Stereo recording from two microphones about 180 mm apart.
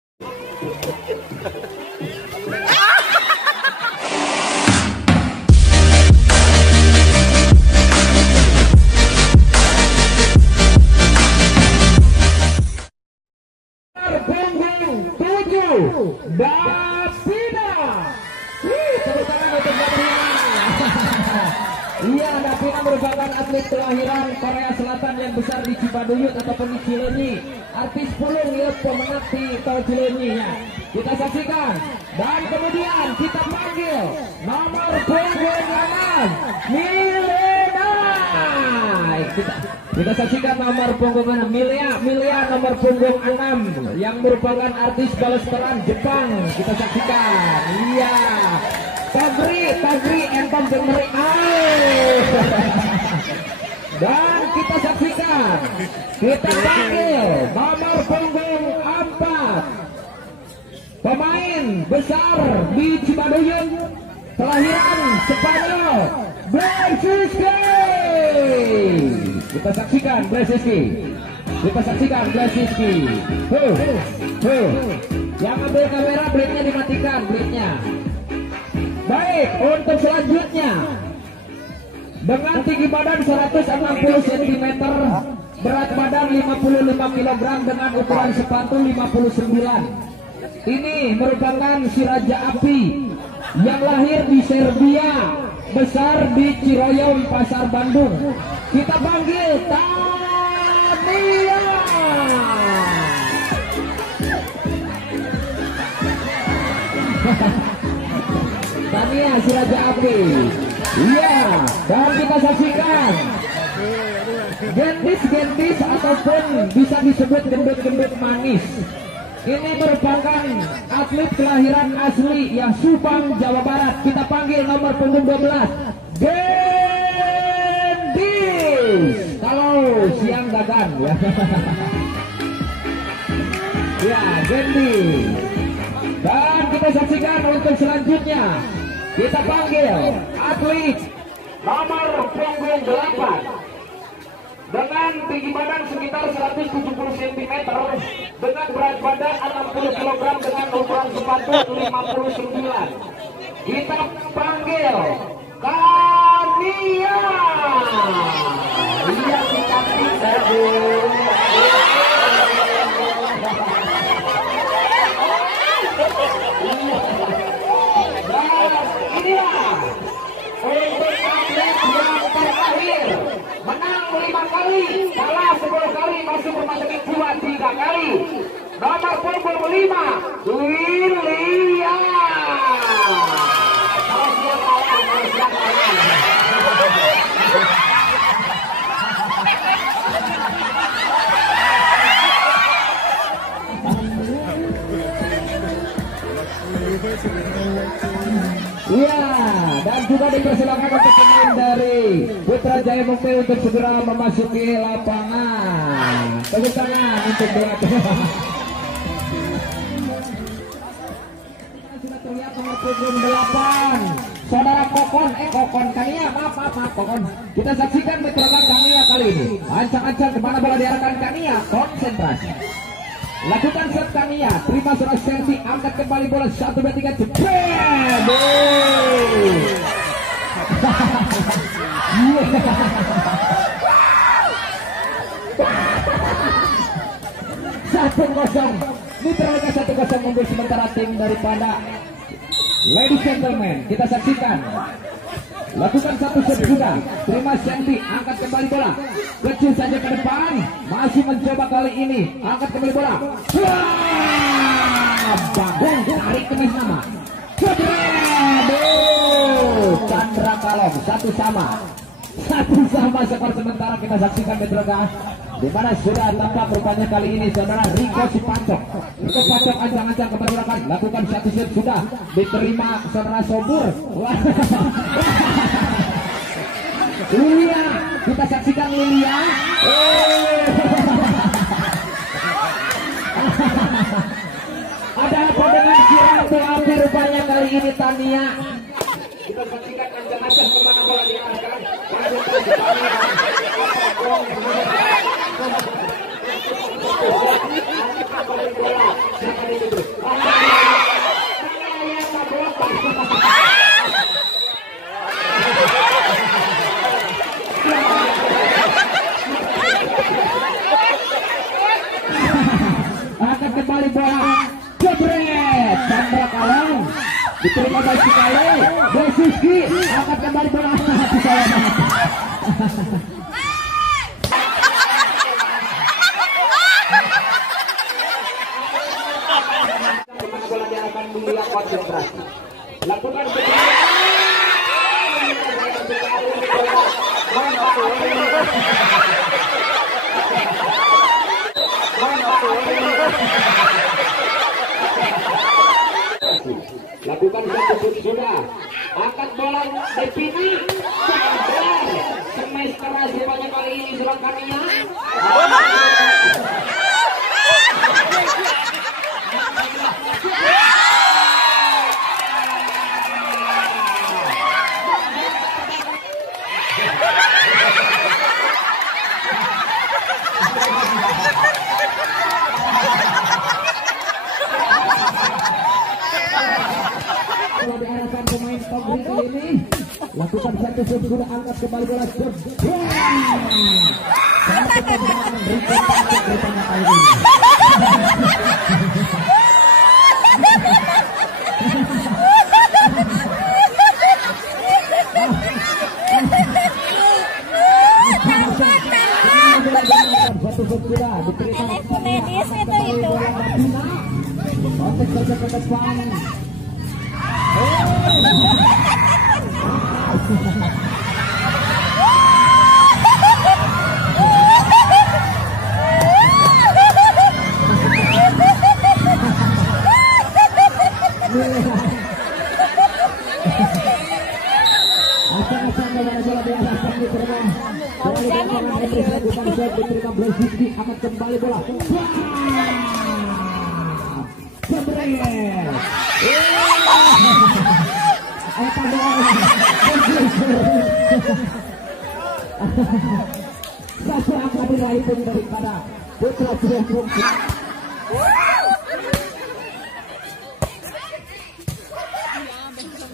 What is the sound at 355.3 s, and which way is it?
Children shouting, centre (ahead or behind).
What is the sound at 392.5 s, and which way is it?
Snicker, 45° left (ahead or behind).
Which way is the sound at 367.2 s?
10° left (ahead or behind).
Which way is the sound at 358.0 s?
Centre (ahead or behind).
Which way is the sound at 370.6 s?
15° left (ahead or behind).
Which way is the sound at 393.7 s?
50° left (ahead or behind).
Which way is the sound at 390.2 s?
55° left (ahead or behind).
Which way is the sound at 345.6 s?
30° right (ahead or behind).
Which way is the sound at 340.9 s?
30° right (ahead or behind).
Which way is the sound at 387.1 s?
35° left (ahead or behind).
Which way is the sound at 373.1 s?
15° left (ahead or behind).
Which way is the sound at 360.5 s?
Centre (ahead or behind).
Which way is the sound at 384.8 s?
45° left (ahead or behind).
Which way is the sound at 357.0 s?
Centre (ahead or behind).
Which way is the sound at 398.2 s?
50° left (ahead or behind).